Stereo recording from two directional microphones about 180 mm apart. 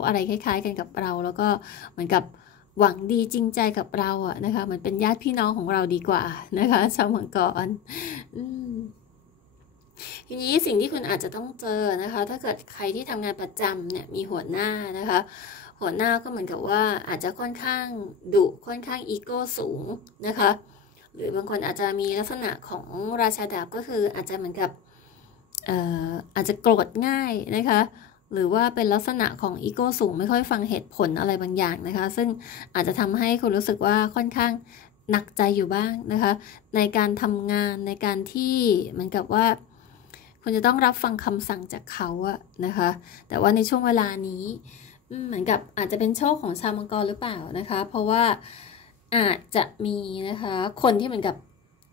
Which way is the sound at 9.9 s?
60° left (ahead or behind).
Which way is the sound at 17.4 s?
55° left (ahead or behind).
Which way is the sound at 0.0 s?
55° left (ahead or behind).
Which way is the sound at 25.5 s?
55° left (ahead or behind).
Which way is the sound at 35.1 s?
55° left (ahead or behind).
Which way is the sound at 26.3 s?
55° left (ahead or behind).